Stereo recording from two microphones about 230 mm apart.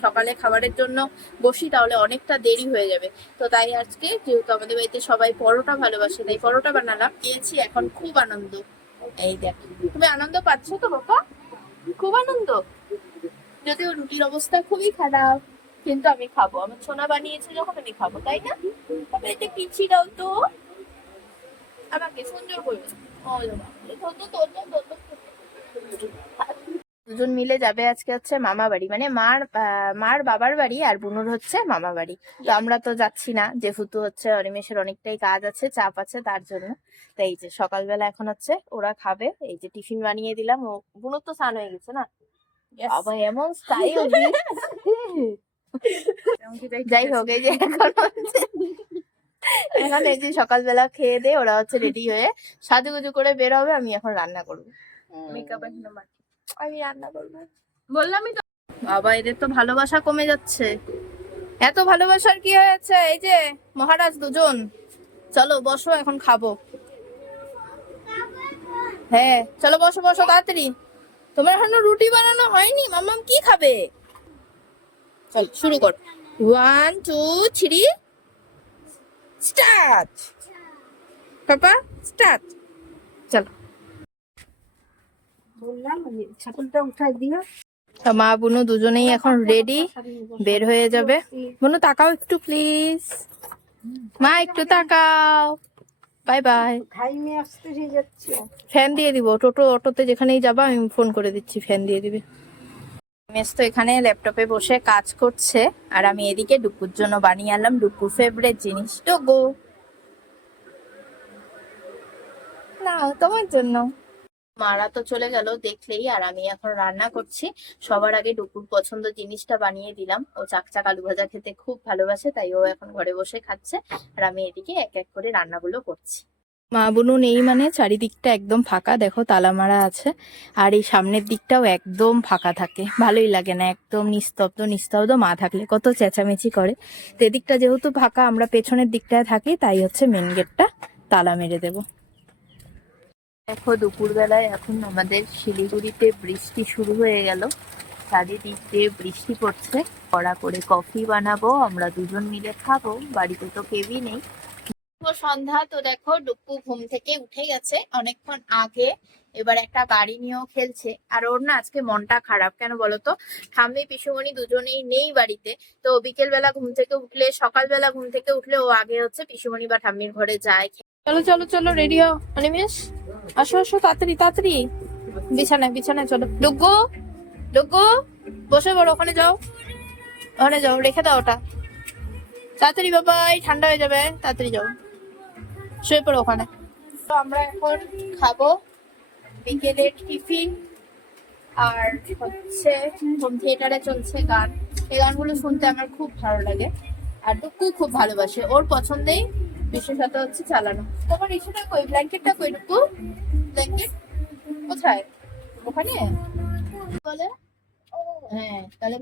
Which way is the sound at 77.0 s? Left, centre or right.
Centre.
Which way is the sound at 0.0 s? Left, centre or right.
Centre.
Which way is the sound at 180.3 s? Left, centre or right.
Left.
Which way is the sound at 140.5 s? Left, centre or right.
Left.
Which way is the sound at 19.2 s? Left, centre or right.
Centre.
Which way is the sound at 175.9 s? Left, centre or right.
Left.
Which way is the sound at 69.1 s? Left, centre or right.
Centre.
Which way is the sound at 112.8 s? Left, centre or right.
Centre.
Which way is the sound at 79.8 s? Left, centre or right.
Left.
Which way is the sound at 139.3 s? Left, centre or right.
Left.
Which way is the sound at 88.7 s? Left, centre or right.
Left.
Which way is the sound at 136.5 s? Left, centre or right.
Left.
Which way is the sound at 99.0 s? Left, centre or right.
Left.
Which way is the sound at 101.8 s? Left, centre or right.
Centre.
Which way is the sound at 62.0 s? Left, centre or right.
Left.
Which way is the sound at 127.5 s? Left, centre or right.
Left.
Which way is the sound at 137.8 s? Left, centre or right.
Left.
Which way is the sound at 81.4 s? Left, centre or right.
Left.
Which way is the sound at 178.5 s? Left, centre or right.
Left.